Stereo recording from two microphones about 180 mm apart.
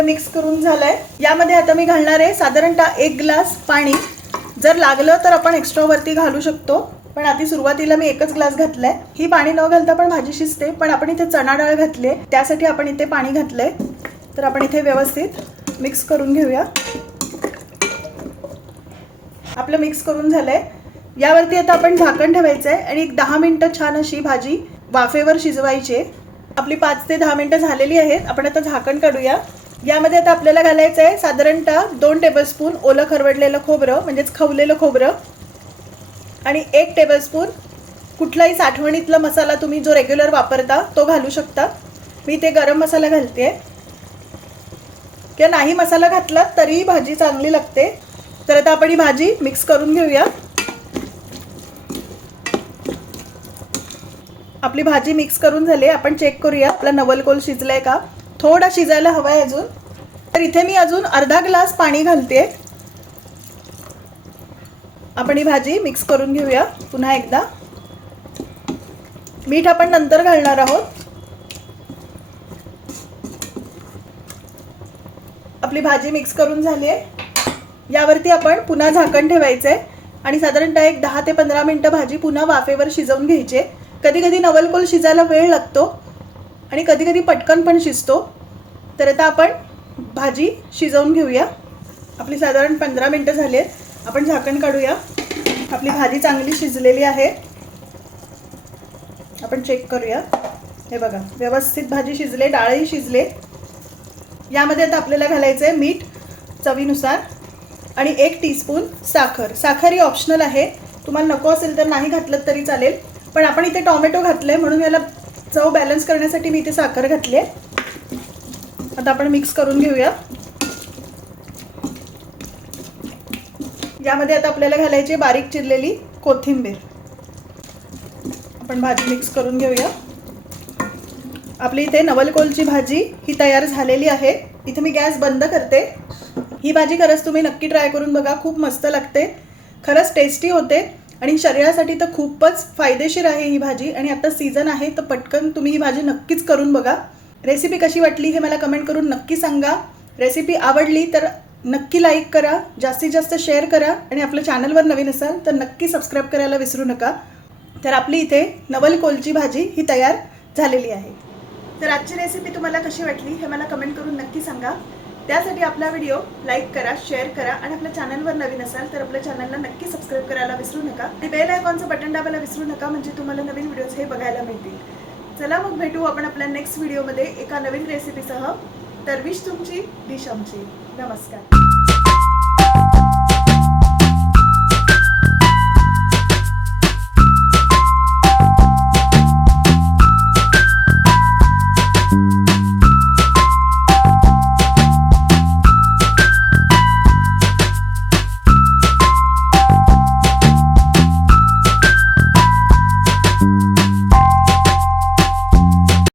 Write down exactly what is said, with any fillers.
Mix करून झालंय. यामध्ये आता मी घालणार आहे साधारणतः एक ग्लास पाणी. जर लागलं तर आपण एक्स्ट्रा वरती घालू शकतो, पण आधी सुरुवातीला मी एकच ग्लास घातलाय. ही पाणी न घालता पण भाजी शिजते, पण आपण इथे चणा डाळ घातली त्यासाठी आपण इथे पाणी घातलंय. तर आपण इथे व्यवस्थित मिक्स करून घेऊया. आपलं मिक्स करून झालंय. यावरती आता आपण झाकण ठेवायचं आहे आणि एक दहा मिनिटं छान अशी भाजी वाफेवर शिजवायची. आपली पाच ते दहा मिनिटं झालेली आहेत. आपण आता झाकण काढूया. यामध्ये आता आपल्याला घालायचं आहे साधारणतः दोन टेबलस्पून ओलं खरवडलेलं खोबरं म्हणजेच खवलेलं खोबरं आणि एक टेबलस्पून कुठलाही साठवणीतला मसाला तुम्ही जो रेग्युलर वापरता तो घालू शकता. मी ते गरम मसाला घालते. किंवा नाही मसाला घातला तरी भाजी चांगली लागते. तर आता आपण ही भाजी मिक्स करून घेऊया. आपली भाजी मिक्स करून झाली. आपण चेक करूया आपला नवलकोल शिजलाय का. थोडा शिजायला हवा आहे अजून. तर इथे मी अजून अर्धा ग्लास पाणी घालते. आपण ही भाजी मिक्स करून घेऊया पुन्हा एकदा. मीठ आपण नंतर घालणार आहोत. आपली भाजी मिक्स करून झाली आहे. यावरती आपण पुन्हा झाकण ठेवायचं आहे आणि साधारणतः एक दहा ते पंधरा मिनिटं भाजी पुन्हा वाफेवर शिजवून घ्यायची. कधी कधी नवलकोल शिजायला वेळ लागतो आणि कधी कधी पटकन पण शिजतो. तर आता आपण भाजी शिजवून घेऊया. आपली साधारण पंधरा मिनिटं झाली आहेत. आपण झाकण काढूया. आपली भाजी चांगली शिजलेली आहे. आपण चेक करूया. हे बघा व्यवस्थित भाजी शिजले, डाळही शिजले. यामध्ये आता आपल्याला घालायचं आहे मीठ चवीनुसार आणि एक टीस्पून साखर. साखर ही ऑप्शनल आहे, तुम्हाला नको असेल तर नाही घातलं तरी चालेल, पण आपण इथे टोमॅटो घातले म्हणून याला चव बॅलन्स करण्यासाठी मी इथे साखर घातली आहे. आता आपण मिक्स करून घेऊया. यामध्ये आता आपल्याला घालायची बारीक चिरलेली कोथिंबीर. आपण भाजी मिक्स करून घेऊया. आपली इथे नवलकोलची भाजी ही तयार झालेली आहे. इथे मी गॅस बंद करते. ही भाजी खरंच तुम्ही नक्की ट्राय करून बघा, खूप मस्त लागते, खरंच टेस्टी होते आणि शरीरासाठी तर खूपच फायदेशीर आहे ही भाजी. आणि आता सीझन आहे तर पटकन तुम्ही ही भाजी नक्कीच करून बघा. रेसिपी कशी वाटली हे मला कमेंट करून नक्की सांगा. रेसिपी आवडली तर नक्की लाईक करा, जास्तीत जास्त शेअर करा आणि आपल्या चॅनलवर नवीन असाल तर नक्की सबस्क्राईब करायला विसरू नका. तर आपली इथे नवलकोलची भाजी ही तयार झालेली आहे. तर आजची रेसिपी तुम्हाला कशी वाटली हे मला कमेंट करून नक्की सांगा. त्यासाठी आपला व्हिडिओ लाईक करा, शेअर करा आणि आपल्या चॅनलवर नवीन असाल तर आपल्या चॅनलला नक्की सबस्क्राईब करायला विसरू नका. आणि बेल आयकॉनचं बटन दाबायला विसरू नका, म्हणजे तुम्हाला नवीन व्हिडिओज हे बघायला मिळतील. चला मग भेटू आपण आपल्या नेक्स्ट व्हिडिओमध्ये एका नवीन रेसिपीसह. तर विश तुमची डिश आमची. नमस्कार.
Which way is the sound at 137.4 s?
Centre (ahead or behind).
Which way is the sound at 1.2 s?
Centre (ahead or behind).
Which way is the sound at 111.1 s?
10° right (ahead or behind).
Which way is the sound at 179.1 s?
Centre (ahead or behind).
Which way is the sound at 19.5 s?
10° right (ahead or behind).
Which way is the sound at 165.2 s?
5° left (ahead or behind).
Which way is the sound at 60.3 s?
Centre (ahead or behind).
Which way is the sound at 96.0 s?
15° left (ahead or behind).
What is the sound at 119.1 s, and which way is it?
A woman's voice, 5° left (ahead or behind).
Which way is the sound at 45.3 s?
5° right (ahead or behind).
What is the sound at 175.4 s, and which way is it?
A woman's voice, 5° left (ahead or behind).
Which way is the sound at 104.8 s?
10° right (ahead or behind).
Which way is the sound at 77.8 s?
10° right (ahead or behind).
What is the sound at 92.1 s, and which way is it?
A woman's voice, 5° right (ahead or behind).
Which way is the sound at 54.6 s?
10° left (ahead or behind).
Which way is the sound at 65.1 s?
5° left (ahead or behind).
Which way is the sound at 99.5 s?
15° left (ahead or behind).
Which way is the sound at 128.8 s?
5° left (ahead or behind).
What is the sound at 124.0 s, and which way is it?
A woman's voice, 5° right (ahead or behind).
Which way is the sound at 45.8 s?
10° right (ahead or behind).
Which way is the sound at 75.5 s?
5° right (ahead or behind).